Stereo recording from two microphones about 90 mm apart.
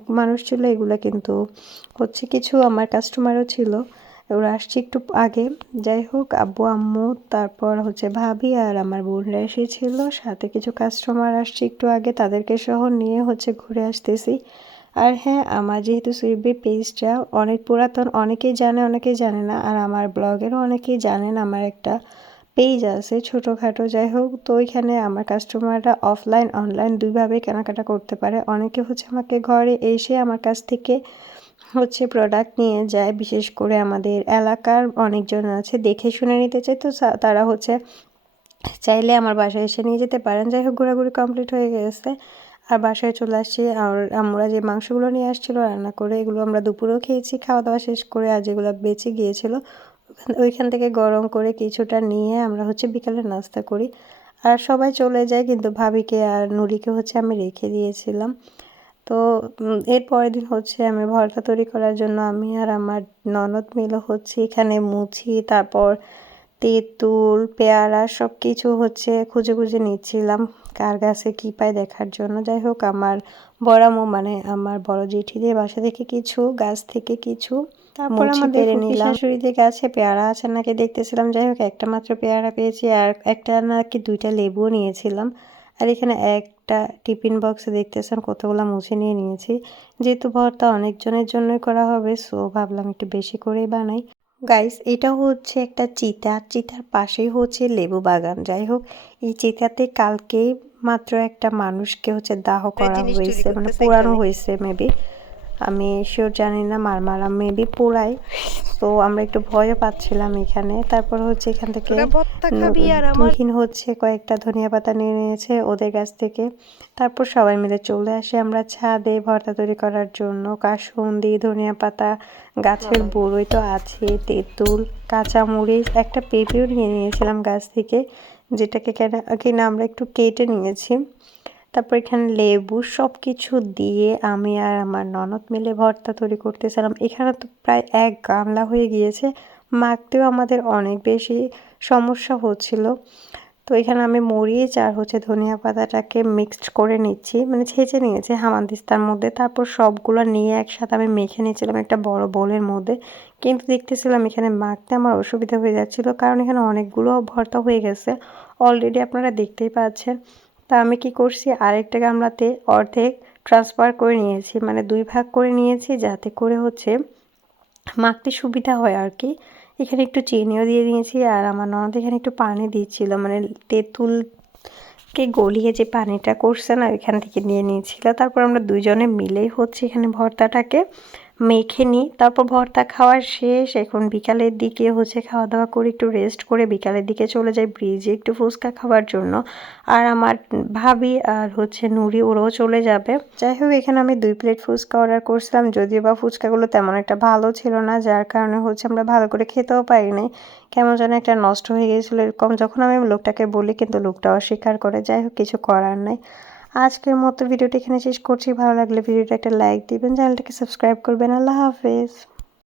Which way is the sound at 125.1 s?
30° right (ahead or behind).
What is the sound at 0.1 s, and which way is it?
Speech, 30° right (ahead or behind).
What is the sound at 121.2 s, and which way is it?
A woman's voice, 25° right (ahead or behind).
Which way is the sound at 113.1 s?
30° right (ahead or behind).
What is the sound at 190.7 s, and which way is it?
A woman's voice, 10° right (ahead or behind).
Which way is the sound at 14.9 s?
50° right (ahead or behind).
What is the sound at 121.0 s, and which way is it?
Speech, 15° right (ahead or behind).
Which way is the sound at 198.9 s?
35° right (ahead or behind).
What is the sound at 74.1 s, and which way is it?
Speech, 45° right (ahead or behind).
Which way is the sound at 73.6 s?
45° right (ahead or behind).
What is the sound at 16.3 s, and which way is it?
Speech, 60° right (ahead or behind).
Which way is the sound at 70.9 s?
25° right (ahead or behind).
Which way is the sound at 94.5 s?
40° right (ahead or behind).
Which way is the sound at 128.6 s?
40° right (ahead or behind).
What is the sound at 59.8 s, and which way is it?
Speech, 25° right (ahead or behind).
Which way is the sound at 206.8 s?
20° right (ahead or behind).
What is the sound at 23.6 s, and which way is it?
A woman's voice, 40° right (ahead or behind).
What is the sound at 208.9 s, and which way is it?
Speech, 35° right (ahead or behind).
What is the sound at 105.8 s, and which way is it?
Speech, 20° right (ahead or behind).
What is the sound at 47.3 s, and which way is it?
Speech, 30° right (ahead or behind).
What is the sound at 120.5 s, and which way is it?
Speech, 30° right (ahead or behind).